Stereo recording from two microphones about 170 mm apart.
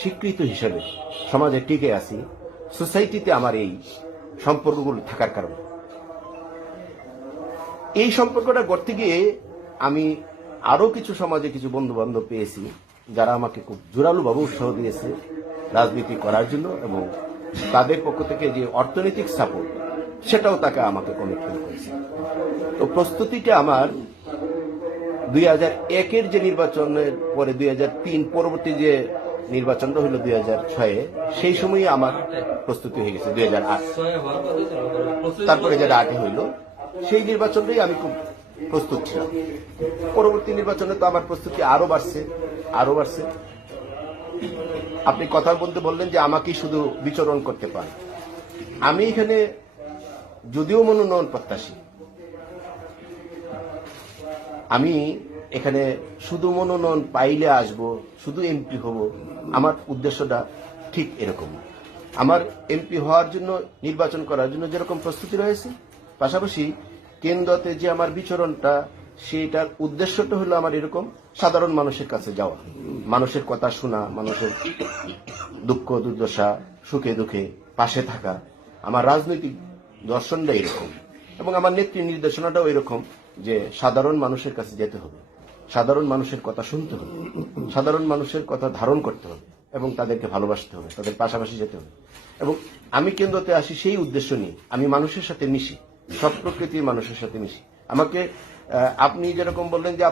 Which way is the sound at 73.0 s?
15° right (ahead or behind).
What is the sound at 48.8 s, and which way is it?
A man's voice, 15° right (ahead or behind).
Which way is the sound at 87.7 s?
10° right (ahead or behind).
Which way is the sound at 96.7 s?
15° right (ahead or behind).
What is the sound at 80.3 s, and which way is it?
A man's voice, 15° right (ahead or behind).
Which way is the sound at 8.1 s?
10° right (ahead or behind).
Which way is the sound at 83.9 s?
25° right (ahead or behind).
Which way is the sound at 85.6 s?
15° right (ahead or behind).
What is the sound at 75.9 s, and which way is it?
Speech, 10° right (ahead or behind).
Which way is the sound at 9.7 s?
10° right (ahead or behind).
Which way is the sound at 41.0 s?
10° right (ahead or behind).